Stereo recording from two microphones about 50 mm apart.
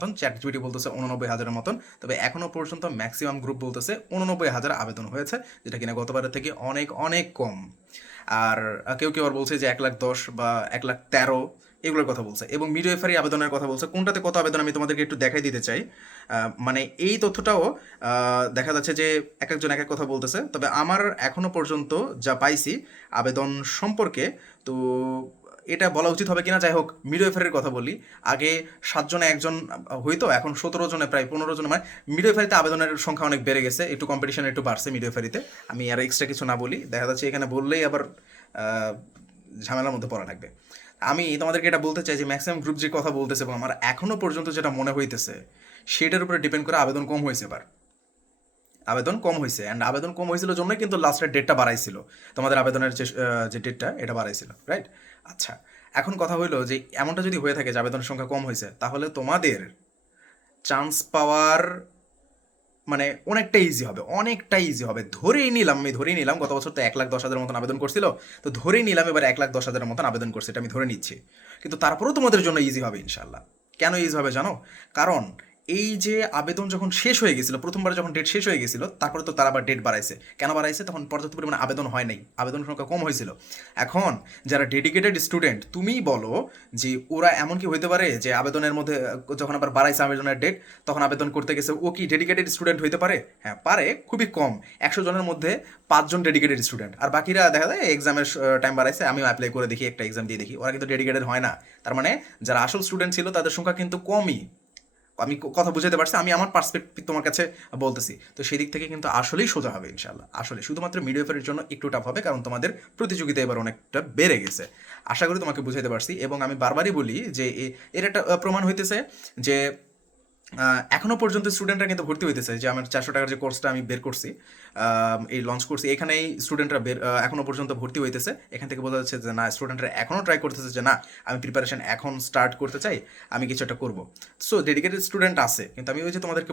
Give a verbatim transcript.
ChatGPT বলতেছে উননব্বই হাজারের মতন, তবে এখনও পর্যন্ত ম্যাক্সিমাম গ্রুপ বলতেছে উননব্বই হাজার আবেদন হয়েছে, যেটা কিনা গতবারের থেকে অনেক অনেক কম। আর কেউ কেউ আর বলছে যে এক লাখ দশ বা এক লাখ তেরো এগুলোর কথা বলছে, এবং মিডওয়েফারি আবেদনের কথা বলছে। কোনটাতে কত আবেদন আমি তোমাদেরকে একটু দেখাই দিতে চাই। মানে এই তথ্যটাও দেখা যাচ্ছে যে এক একজন এক এক কথা বলতেছে, তবে আমার এখনও পর্যন্ত যা পাইছি আবেদন সম্পর্কে, তো এটা বলা উচিত হবে কিনা, যাই হোক মিডওয়েফারির কথা বলি। আগে সাতজনে একজন হইতো, এখন সতেরো জনে প্রায় পনেরো জনে, মানে মিডওয়েফারিতে আবেদনের সংখ্যা অনেক বেড়ে গেছে, একটু কম্পিটিশন একটু বাড়ছে মিডওয়েফারিতে। আমি আর এক্সট্রা কিছু না বলি, দেখা যাচ্ছে এখানে বললেই আবার ঝামেলার মধ্যে পড়া লাগবে। আমি তোমাদেরকে এটা বলতে চাই যে ম্যাক্সিমাম গ্রুপ যে কথা বলতেছে এবং আমার এখনও পর্যন্ত যেটা মনে হইতেছে সেটার উপরে ডিপেন্ড করে আবেদন কম হয়েছে। এবার আবেদন কম হয়েছে, অ্যান্ড আবেদন কম হয়েছিল জন্যই কিন্তু লাস্টের ডেটটা বাড়াইছিল, তোমাদের আবেদনের যে যে ডেটটা এটা বাড়াইছিল, রাইট? আচ্ছা, এখন কথা হইলো যে এমনটা যদি হয়ে থাকে যে আবেদনের সংখ্যা কম হয়েছে, তাহলে তোমাদের চান্স পাওয়ার মানে অনেকটা ইজি হবে, অনেকটা ইজি হবে। ধরেই নিলাম, আমি ধরেই নিলাম গত বছর তো এক লাখ দশ হাজারের মতন আবেদন করছিল, তো ধরেই নিলাম এবার এক লাখ দশ হাজারের মতন আবেদন করছে, এটা আমি ধরে নিচ্ছি। কিন্তু তারপরেও তোমাদের জন্য ইজি হবে ইনশাল্লাহ। কেন ইজি হবে জানো? কারণ এই যে আবেদন যখন শেষ হয়ে গেছিলো, প্রথমবার যখন ডেট শেষ হয়ে গেছিলো, তারপরে তো তারা আবার ডেট বাড়াইছে। কেন বাড়াইছে? তখন পর্যাপ্ত পরিমাণে আবেদন হয় নাই, আবেদন সংখ্যা কম হয়েছিল। এখন যারা ডেডিকেটেড স্টুডেন্ট, তুমি বলো যে ওরা এমন কি হইতে পারে যে আবেদনের মধ্যে যখন আবার বাড়াইছে আবেদনের ডেট, তখন আবেদন করতে গেছে, ও কি ডেডিকেটেড স্টুডেন্ট হইতে পারে? হ্যাঁ পারে, খুবই কম। একশো জনের মধ্যে পাঁচজন ডেডিকেটেড স্টুডেন্ট, আর বাকিরা দেখা যায় এক্সামের টাইম বাড়াইছে, আমিও অ্যাপ্লাই করে দেখি, একটা এক্সাম দিয়ে দেখি, ওরা কিন্তু ডেডিকেটেড হয় না। তার মানে যারা আসল স্টুডেন্ট ছিল তাদের সংখ্যা কিন্তু কমই। আমি কথা বুঝাতে পারছি, আমি আমার পার্সপেক্টিভ তোমার কাছে বলতেছি, তো সেই দিক থেকে কিন্তু আসলেই সোজা হবে ইনশাল্লাহ। আসলে শুধুমাত্র মিডওয়েফারির জন্য একটু টাফ হবে, কারণ তোমাদের প্রতিযোগিতা এবার অনেকটা বেড়ে গেছে। আশা করি তোমাকে বুঝাতে পারছি। এবং আমি বারবারই বলি যে এর একটা প্রমাণ হইতেছে যে এখনও পর্যন্ত স্টুডেন্টরা কিন্তু ভর্তি হইতেছে, যে আমার চারশো টাকার যে কোর্সটা আমি বের করছি, এই লঞ্চ করছি, এখানেই স্টুডেন্টরা বের এখনও পর্যন্ত ভর্তি হইতেছে। এখান থেকে বোঝা যাচ্ছে যে না, স্টুডেন্টরা এখনও ট্রাই করতেছে যে না, আমি প্রিপারেশন এখন স্টার্ট করতে চাই, আমি কিছু একটা করবো। সো ডেডিকেটেড স্টুডেন্ট আছে, কিন্তু আমি ওই যে তোমাদেরকে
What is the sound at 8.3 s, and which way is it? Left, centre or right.
Speech, left.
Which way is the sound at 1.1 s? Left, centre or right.
Left.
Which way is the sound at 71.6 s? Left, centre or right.
Left.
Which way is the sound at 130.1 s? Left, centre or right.
Left.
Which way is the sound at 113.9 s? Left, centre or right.
Left.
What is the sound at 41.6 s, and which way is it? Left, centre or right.
A man's voice, left.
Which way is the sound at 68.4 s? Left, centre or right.
Left.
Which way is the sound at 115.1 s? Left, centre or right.
Left.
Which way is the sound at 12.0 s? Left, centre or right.
Left.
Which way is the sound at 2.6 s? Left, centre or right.
Left.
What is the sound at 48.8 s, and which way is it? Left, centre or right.
A man's voice, left.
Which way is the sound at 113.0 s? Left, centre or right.
Left.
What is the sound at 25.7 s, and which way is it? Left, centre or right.
A man's voice, left.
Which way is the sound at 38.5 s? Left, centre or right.
Left.